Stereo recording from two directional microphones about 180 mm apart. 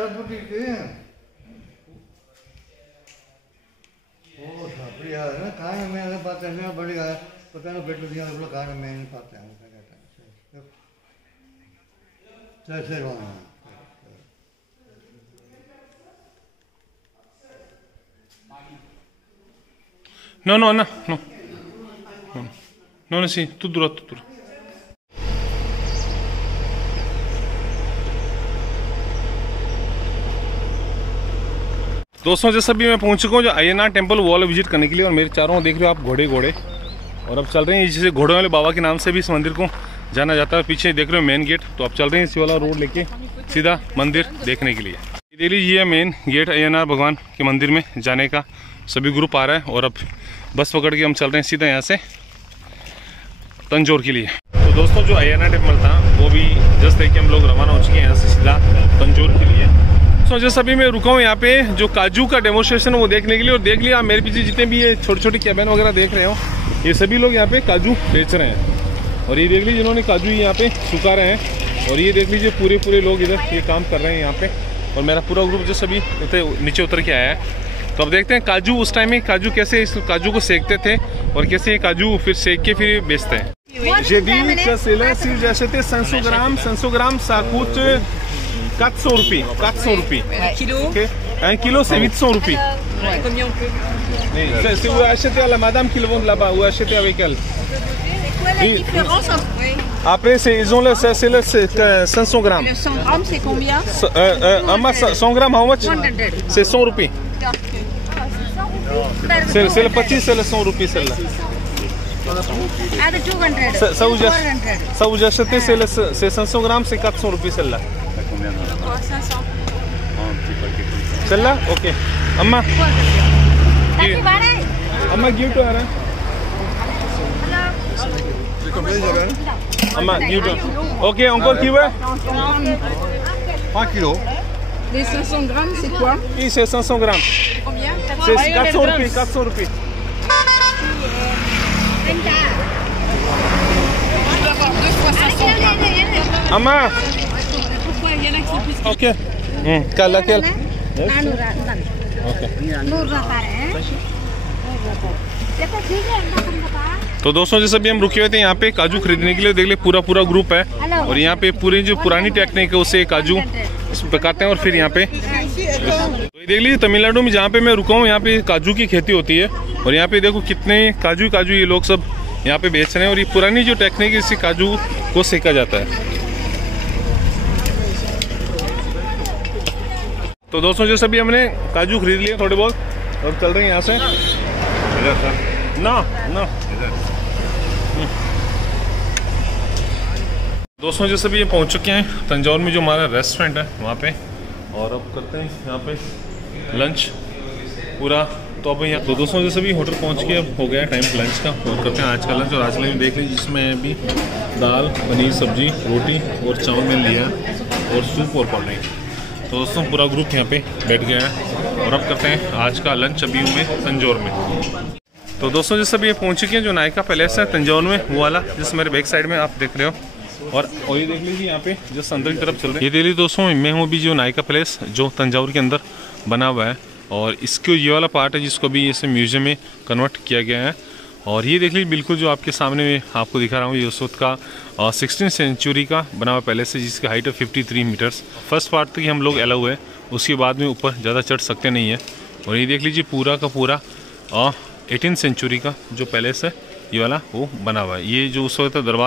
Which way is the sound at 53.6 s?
5° right (ahead or behind).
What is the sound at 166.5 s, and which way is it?
Speech, centre (ahead or behind).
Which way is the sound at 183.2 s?
20° left (ahead or behind).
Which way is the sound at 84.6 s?
30° left (ahead or behind).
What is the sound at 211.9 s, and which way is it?
Speech, 5° right (ahead or behind).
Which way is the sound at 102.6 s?
55° right (ahead or behind).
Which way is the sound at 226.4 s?
Centre (ahead or behind).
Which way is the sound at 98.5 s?
20° left (ahead or behind).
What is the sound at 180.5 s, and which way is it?
Speech, 5° left (ahead or behind).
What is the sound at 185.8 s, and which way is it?
Speech, 5° left (ahead or behind).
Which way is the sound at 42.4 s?
40° left (ahead or behind).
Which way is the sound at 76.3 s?
5° left (ahead or behind).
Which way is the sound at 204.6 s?
25° left (ahead or behind).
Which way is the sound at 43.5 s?
5° left (ahead or behind).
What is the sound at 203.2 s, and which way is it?
Speech, 30° left (ahead or behind).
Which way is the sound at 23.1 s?
Centre (ahead or behind).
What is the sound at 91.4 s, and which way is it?
Speech, 10° left (ahead or behind).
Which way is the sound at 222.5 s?
Centre (ahead or behind).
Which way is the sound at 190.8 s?
Centre (ahead or behind).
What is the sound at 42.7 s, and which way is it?
Speech, 50° left (ahead or behind).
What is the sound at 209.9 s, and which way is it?
Speech, 45° right (ahead or behind).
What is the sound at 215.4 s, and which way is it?
Speech, centre (ahead or behind).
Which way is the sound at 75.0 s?
25° left (ahead or behind).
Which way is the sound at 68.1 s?
35° left (ahead or behind).